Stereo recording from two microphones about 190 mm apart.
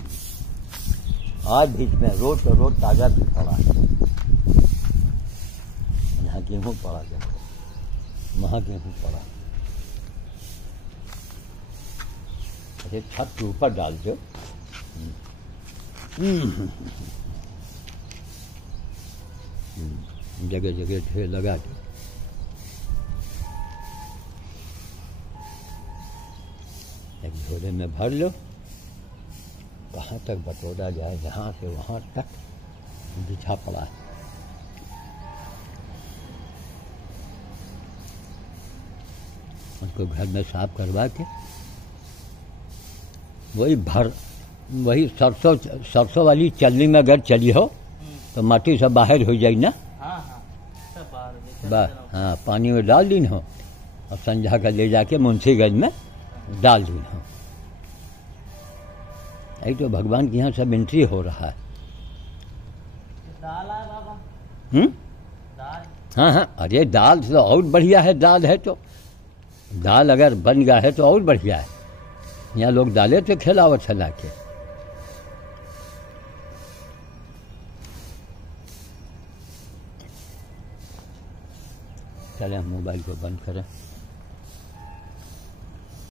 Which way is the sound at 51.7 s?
50° left (ahead or behind).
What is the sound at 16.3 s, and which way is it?
Speech, 25° left (ahead or behind).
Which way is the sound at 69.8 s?
50° left (ahead or behind).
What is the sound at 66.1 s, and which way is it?
A man's voice, 50° left (ahead or behind).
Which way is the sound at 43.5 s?
50° left (ahead or behind).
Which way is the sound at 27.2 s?
35° left (ahead or behind).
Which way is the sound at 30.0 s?
35° left (ahead or behind).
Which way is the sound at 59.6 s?
45° left (ahead or behind).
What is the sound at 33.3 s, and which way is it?
Speech, 40° left (ahead or behind).